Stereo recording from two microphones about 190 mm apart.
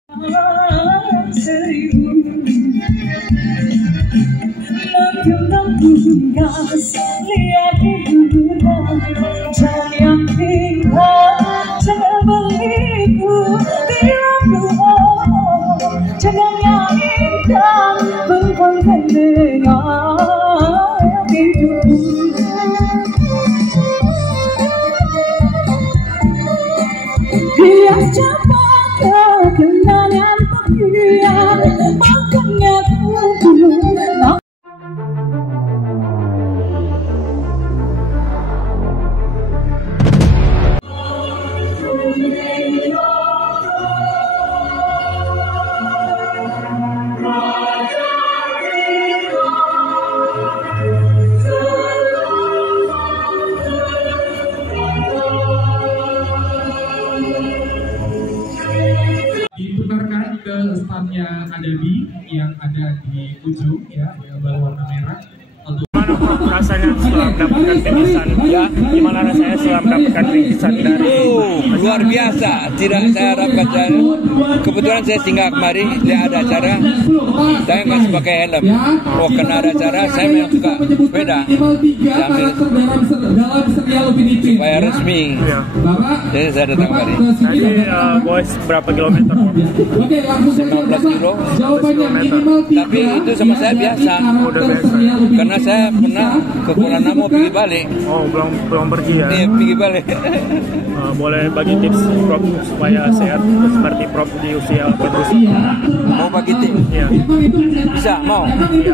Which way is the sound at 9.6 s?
10° left (ahead or behind).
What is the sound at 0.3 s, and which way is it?
Music, 60° left (ahead or behind).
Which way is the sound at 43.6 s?
30° left (ahead or behind).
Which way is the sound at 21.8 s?
10° right (ahead or behind).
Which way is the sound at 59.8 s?
30° left (ahead or behind).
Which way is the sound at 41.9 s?
30° left (ahead or behind).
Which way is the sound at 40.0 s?
Centre (ahead or behind).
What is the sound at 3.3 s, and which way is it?
Music, 55° left (ahead or behind).